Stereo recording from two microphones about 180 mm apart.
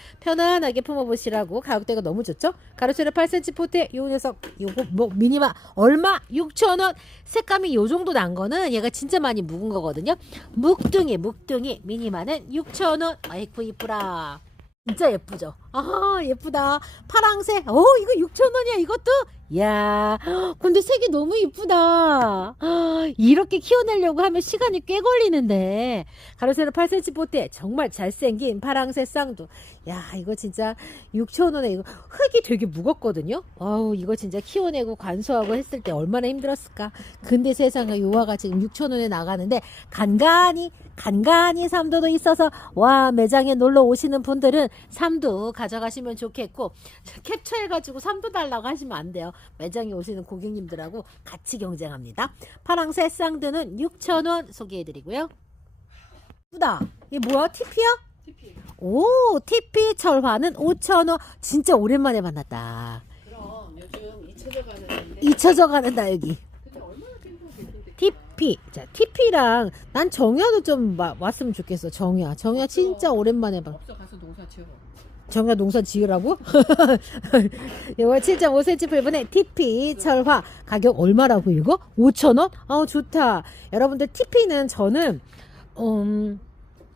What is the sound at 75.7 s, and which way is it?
Speech, 30° left (ahead or behind).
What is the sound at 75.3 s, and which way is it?
Speech, 15° left (ahead or behind).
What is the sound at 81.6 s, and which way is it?
Speech, centre (ahead or behind).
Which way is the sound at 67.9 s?
10° left (ahead or behind).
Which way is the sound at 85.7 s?
Centre (ahead or behind).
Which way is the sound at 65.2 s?
15° left (ahead or behind).